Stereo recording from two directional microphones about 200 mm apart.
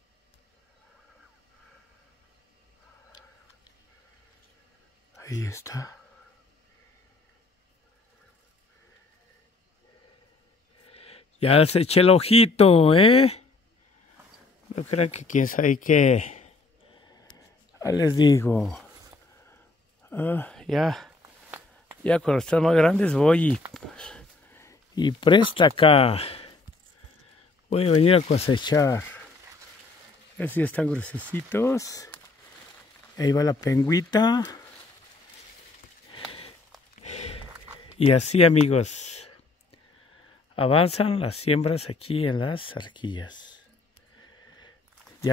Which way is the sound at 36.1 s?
25° left (ahead or behind).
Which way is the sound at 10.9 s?
30° left (ahead or behind).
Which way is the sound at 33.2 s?
20° left (ahead or behind).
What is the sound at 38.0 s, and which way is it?
Speech, 30° left (ahead or behind).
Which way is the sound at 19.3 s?
10° left (ahead or behind).